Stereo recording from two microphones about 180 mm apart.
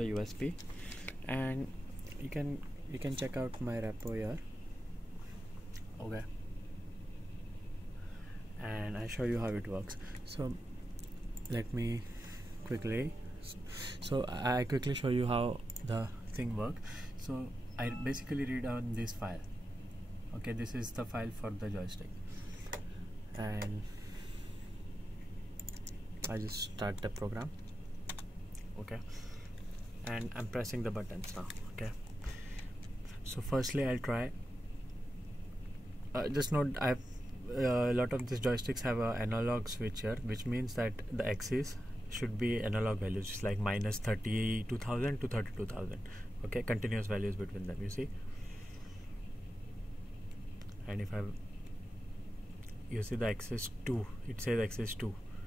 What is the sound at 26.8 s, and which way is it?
Speech, 25° right (ahead or behind).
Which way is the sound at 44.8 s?
Centre (ahead or behind).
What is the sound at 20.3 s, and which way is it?
Speech, 5° right (ahead or behind).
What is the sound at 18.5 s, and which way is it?
Speech, 5° right (ahead or behind).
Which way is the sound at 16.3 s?
5° right (ahead or behind).